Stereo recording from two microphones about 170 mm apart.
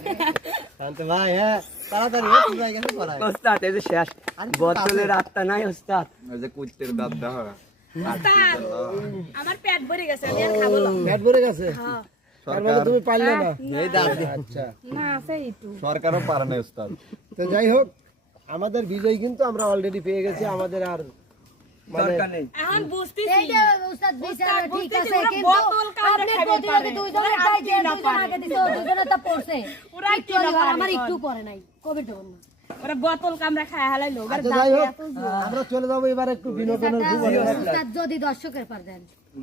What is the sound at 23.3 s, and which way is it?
A child's voice, 70° left (ahead or behind).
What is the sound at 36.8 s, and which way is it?
Speech, 50° left (ahead or behind).